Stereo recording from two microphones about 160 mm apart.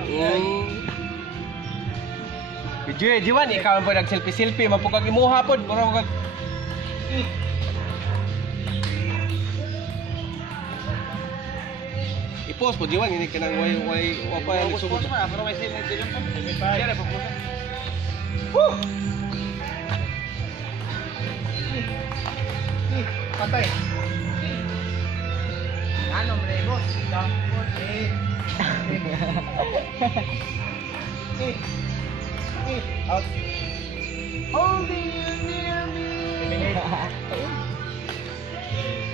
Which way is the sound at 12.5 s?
55° left (ahead or behind).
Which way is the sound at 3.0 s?
70° left (ahead or behind).